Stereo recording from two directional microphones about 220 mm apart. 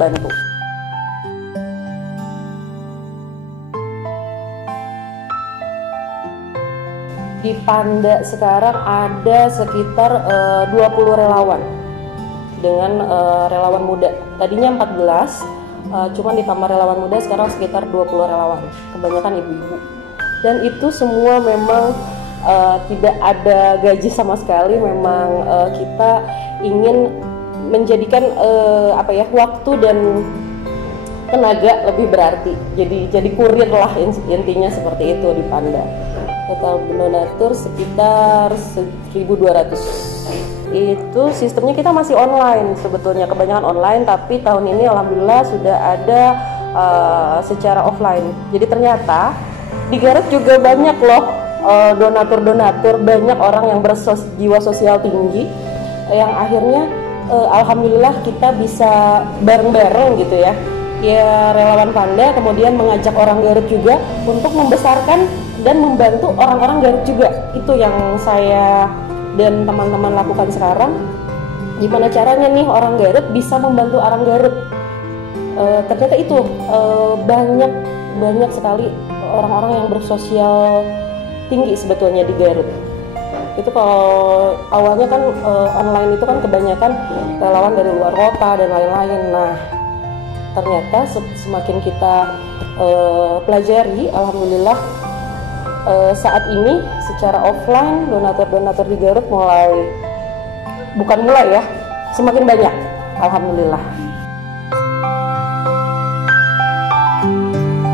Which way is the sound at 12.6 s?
30° left (ahead or behind).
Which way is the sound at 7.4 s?
25° left (ahead or behind).